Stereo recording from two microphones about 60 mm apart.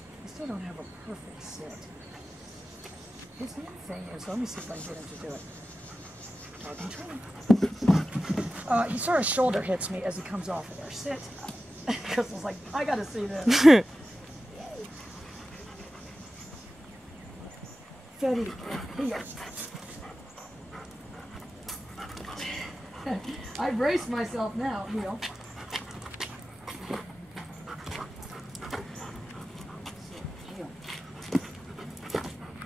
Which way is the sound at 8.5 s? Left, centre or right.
Right.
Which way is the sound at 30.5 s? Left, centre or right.
Centre.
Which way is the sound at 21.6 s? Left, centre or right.
Centre.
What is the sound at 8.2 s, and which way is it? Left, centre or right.
Speech, centre.